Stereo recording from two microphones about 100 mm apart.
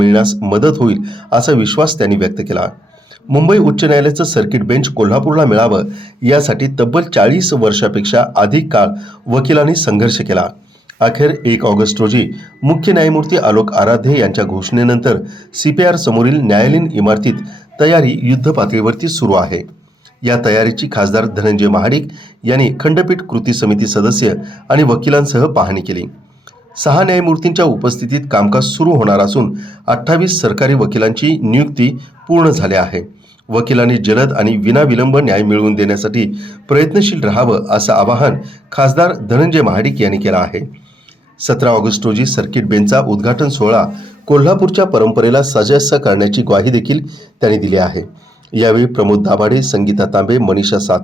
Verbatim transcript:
मिळण्यास मदत होईल असा विश्वास त्यांनी व्यक्त केला। मुंबई उच्च न्यायालयाचं सर्किट बेंच कोल्हापूरला मिळावं यासाठी तब्बल चाळीस वर्षापेक्षा अधिक काळ वकिलांनी संघर्ष केला। अखेर एक ऑगस्ट रोजी मुख्य न्यायमूर्ती आलोक आराध्य यांच्या घोषणेनंतर सीपीआर समोरील न्यायालयीन इमारतीत तयारी युद्ध पातळीवरती सुरू आहे। या तयारीची खासदार धनंजय महाडिक यांनी खंडपीठ कृती समिती सदस्य आणि वकिलांसह पाहणी केली। सहा न्यायमूर्तींच्या उपस्थितीत कामकाज सुरू होणार असून अठ्ठावीस सरकारी वकिलांची नियुक्ती पूर्ण झाली आहे। वकिलांनी जलद आणि विनाविलंब न्याय मिळवून देण्यासाठी प्रयत्नशील राहावं असं आवाहन खासदार धनंजय महाडिक यांनी केलं आहे। सतरा ऑगस्ट रोजी सर्किट बेंचचा उद्घाटन सोहळा कोल्हापूरच्या परंपरेला साजेसा करण्याची ग्वाही देखील त्यांनी दिली आहे। यावेळी प्रमोद दाभाडे, संगीता तांबे, मनीषा सात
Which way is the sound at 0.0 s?
55° right (ahead or behind).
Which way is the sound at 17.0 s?
50° right (ahead or behind).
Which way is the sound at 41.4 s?
65° right (ahead or behind).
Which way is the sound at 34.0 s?
60° right (ahead or behind).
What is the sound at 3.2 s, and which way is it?
Speech, 45° right (ahead or behind).